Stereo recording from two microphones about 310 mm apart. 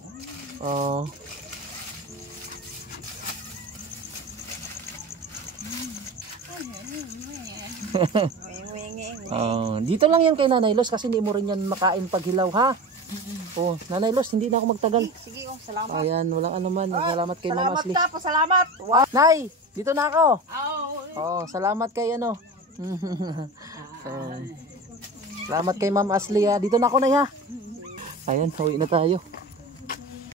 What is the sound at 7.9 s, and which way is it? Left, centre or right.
Speech, centre.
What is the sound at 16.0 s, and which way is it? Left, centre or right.
Speech, right.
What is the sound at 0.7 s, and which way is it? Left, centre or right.
Speech, centre.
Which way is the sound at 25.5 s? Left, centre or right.
Centre.